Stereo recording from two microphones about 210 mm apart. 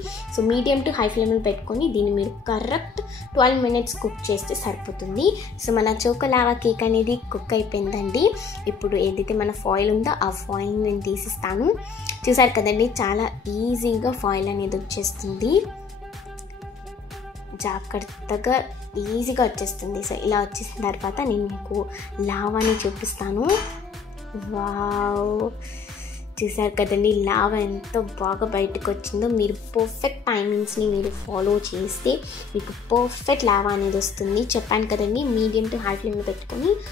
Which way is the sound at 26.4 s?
10° left (ahead or behind).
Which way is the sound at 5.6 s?
15° left (ahead or behind).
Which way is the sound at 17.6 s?
15° left (ahead or behind).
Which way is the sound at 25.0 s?
10° left (ahead or behind).